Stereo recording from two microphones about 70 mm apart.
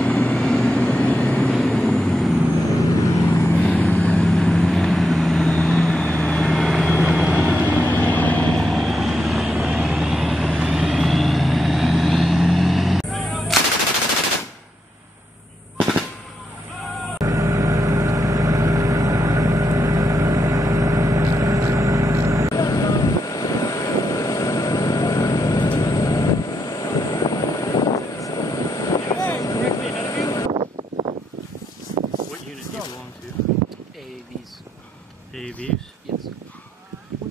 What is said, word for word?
A A Vs. A A Vs? Yes.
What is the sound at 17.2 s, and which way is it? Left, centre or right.
Vehicle, right.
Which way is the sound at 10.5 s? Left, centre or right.
Centre.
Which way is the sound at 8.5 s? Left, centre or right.
Centre.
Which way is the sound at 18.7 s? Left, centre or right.
Right.